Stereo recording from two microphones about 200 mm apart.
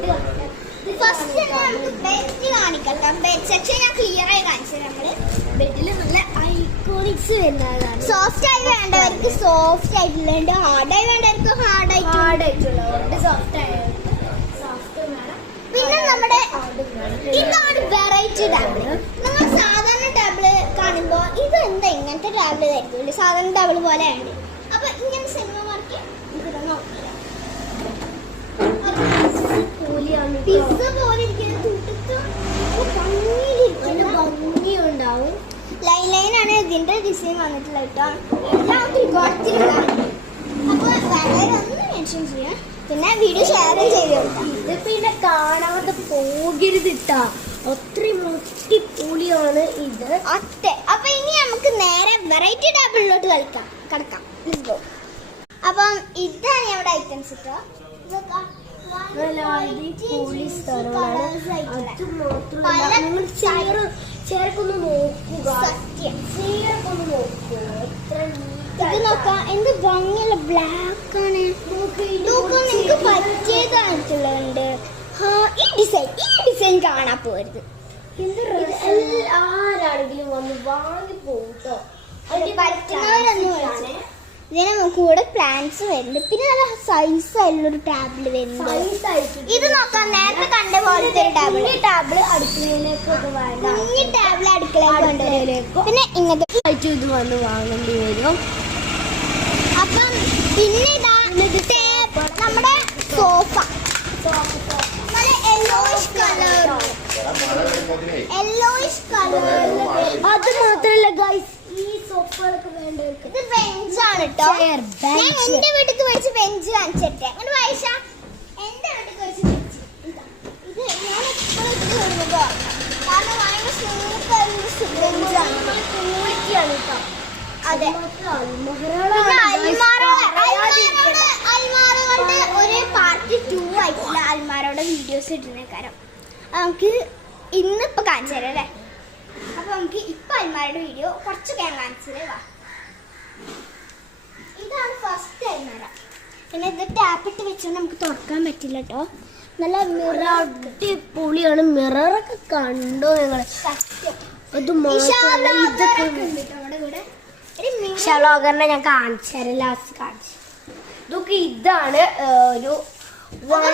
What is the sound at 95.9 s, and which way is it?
A child's voice, centre (ahead or behind).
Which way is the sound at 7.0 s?
25° left (ahead or behind).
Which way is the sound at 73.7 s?
20° left (ahead or behind).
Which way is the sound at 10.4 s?
35° left (ahead or behind).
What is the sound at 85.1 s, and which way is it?
A woman's voice, 15° left (ahead or behind).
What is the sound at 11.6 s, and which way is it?
A child's voice, 50° left (ahead or behind).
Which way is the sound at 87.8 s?
30° left (ahead or behind).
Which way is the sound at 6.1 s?
40° left (ahead or behind).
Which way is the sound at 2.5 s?
30° left (ahead or behind).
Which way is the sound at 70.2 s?
30° left (ahead or behind).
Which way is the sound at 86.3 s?
25° left (ahead or behind).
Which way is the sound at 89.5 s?
5° right (ahead or behind).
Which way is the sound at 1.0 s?
20° left (ahead or behind).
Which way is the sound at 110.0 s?
30° left (ahead or behind).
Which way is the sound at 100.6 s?
25° left (ahead or behind).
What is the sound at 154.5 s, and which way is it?
A woman's voice, 15° left (ahead or behind).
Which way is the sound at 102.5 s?
20° left (ahead or behind).